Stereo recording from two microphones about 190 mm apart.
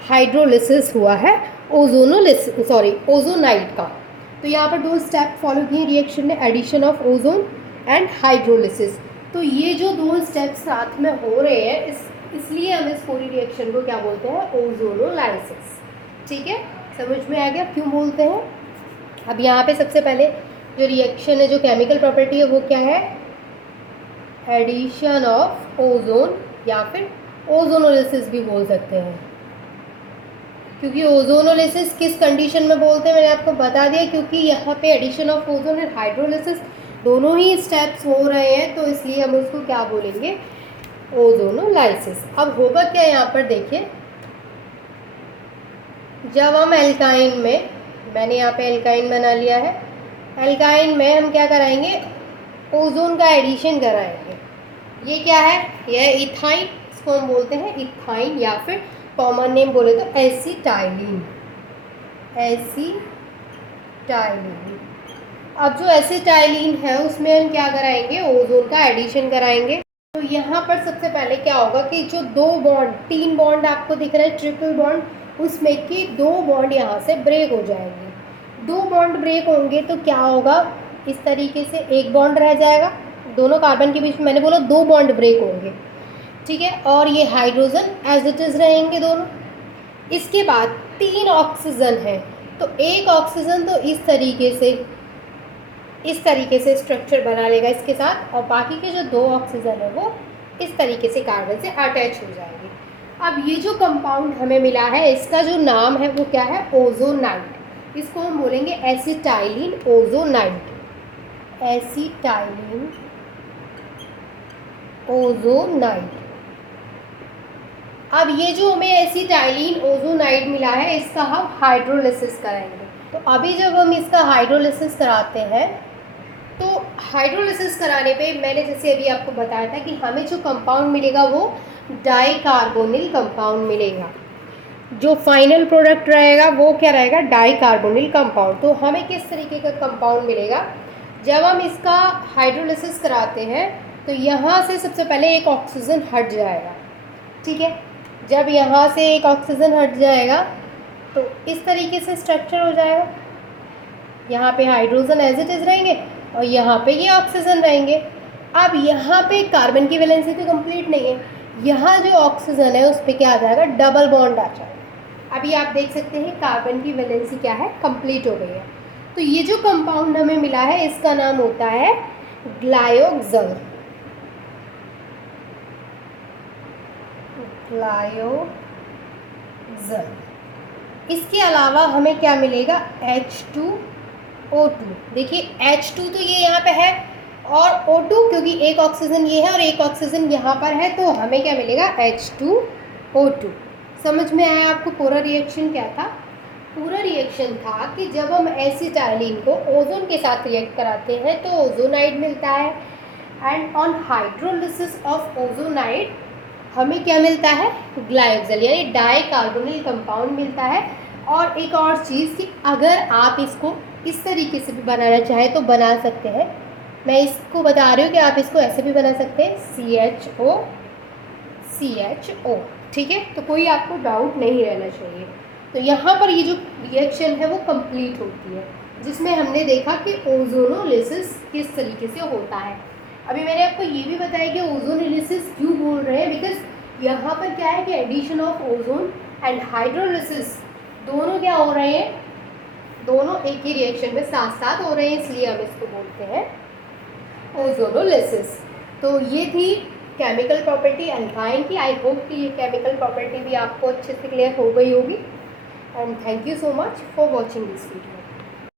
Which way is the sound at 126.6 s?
35° right (ahead or behind).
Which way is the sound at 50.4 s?
45° right (ahead or behind).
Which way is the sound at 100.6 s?
35° right (ahead or behind).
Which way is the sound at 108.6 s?
15° right (ahead or behind).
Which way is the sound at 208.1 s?
30° right (ahead or behind).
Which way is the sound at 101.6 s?
20° right (ahead or behind).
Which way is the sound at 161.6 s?
40° right (ahead or behind).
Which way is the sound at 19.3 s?
25° right (ahead or behind).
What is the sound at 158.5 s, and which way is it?
A woman's voice, 40° right (ahead or behind).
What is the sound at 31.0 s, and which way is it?
A woman's voice, 40° right (ahead or behind).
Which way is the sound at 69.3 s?
30° right (ahead or behind).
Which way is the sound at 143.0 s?
20° right (ahead or behind).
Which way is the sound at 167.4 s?
20° right (ahead or behind).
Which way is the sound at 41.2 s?
40° right (ahead or behind).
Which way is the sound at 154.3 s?
35° right (ahead or behind).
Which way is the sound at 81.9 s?
30° right (ahead or behind).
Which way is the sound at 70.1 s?
15° right (ahead or behind).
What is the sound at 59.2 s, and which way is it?
A child's voice, 30° right (ahead or behind).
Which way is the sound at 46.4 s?
45° right (ahead or behind).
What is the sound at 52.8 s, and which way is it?
A woman's voice, 30° right (ahead or behind).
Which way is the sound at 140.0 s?
25° right (ahead or behind).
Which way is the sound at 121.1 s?
10° right (ahead or behind).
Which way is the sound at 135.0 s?
35° right (ahead or behind).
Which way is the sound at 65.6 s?
30° right (ahead or behind).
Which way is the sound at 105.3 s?
30° right (ahead or behind).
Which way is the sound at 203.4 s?
10° right (ahead or behind).